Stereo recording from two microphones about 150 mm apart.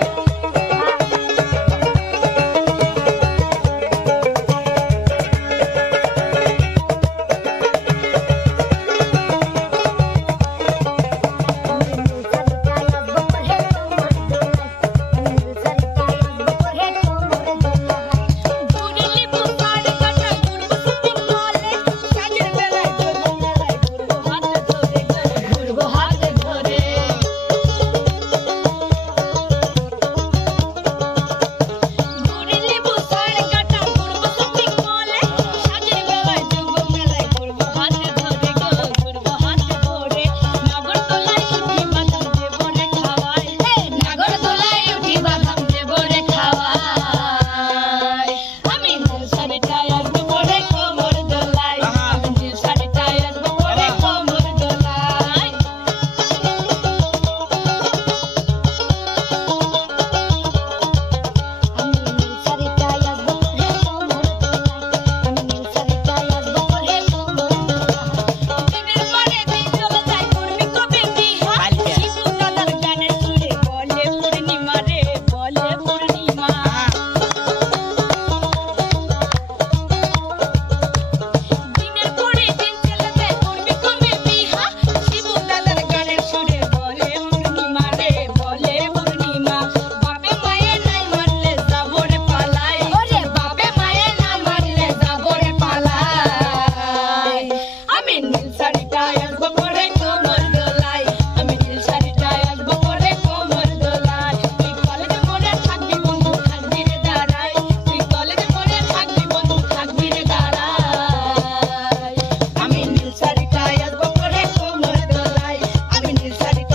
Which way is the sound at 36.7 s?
15° left (ahead or behind).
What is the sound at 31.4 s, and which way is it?
Music, 10° left (ahead or behind).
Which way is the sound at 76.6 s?
20° right (ahead or behind).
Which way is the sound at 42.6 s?
10° left (ahead or behind).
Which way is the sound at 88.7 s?
10° right (ahead or behind).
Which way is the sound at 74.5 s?
15° right (ahead or behind).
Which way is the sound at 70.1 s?
10° right (ahead or behind).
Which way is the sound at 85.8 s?
10° left (ahead or behind).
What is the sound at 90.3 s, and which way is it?
Music, 15° right (ahead or behind).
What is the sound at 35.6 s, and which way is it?
Music, 10° right (ahead or behind).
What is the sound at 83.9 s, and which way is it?
Music, 10° right (ahead or behind).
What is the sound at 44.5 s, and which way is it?
Music, centre (ahead or behind).